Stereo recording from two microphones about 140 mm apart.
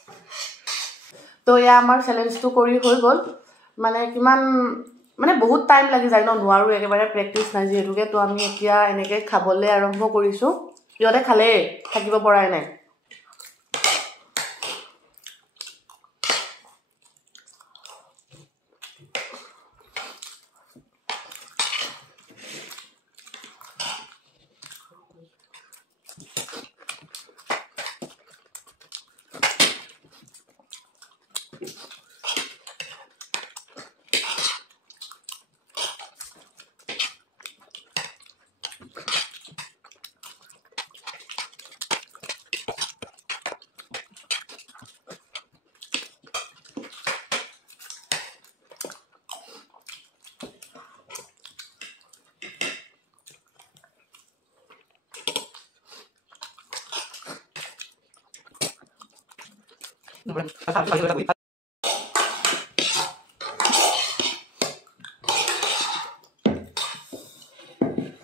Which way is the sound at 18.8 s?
15° right (ahead or behind).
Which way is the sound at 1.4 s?
10° left (ahead or behind).